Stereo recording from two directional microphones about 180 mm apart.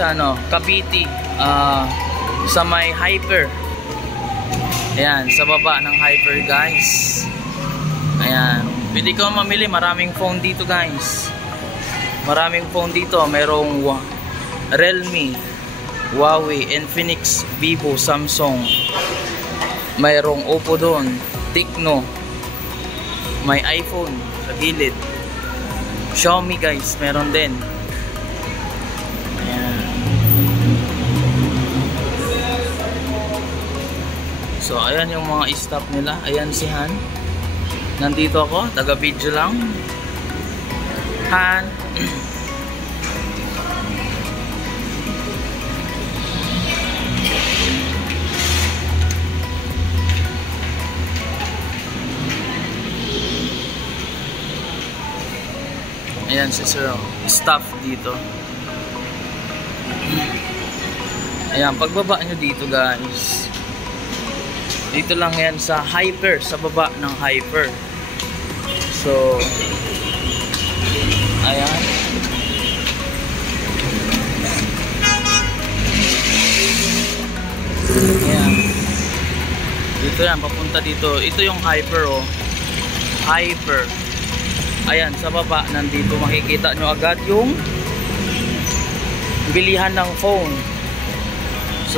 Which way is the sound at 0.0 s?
15° right (ahead or behind).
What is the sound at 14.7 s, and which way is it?
Speech, 10° right (ahead or behind).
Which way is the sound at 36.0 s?
Centre (ahead or behind).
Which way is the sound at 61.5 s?
20° right (ahead or behind).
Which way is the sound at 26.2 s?
10° right (ahead or behind).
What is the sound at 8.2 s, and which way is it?
Speech, 15° right (ahead or behind).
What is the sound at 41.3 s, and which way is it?
Speech, 5° right (ahead or behind).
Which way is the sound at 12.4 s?
10° right (ahead or behind).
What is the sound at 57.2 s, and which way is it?
Speech, 10° right (ahead or behind).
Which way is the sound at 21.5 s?
20° right (ahead or behind).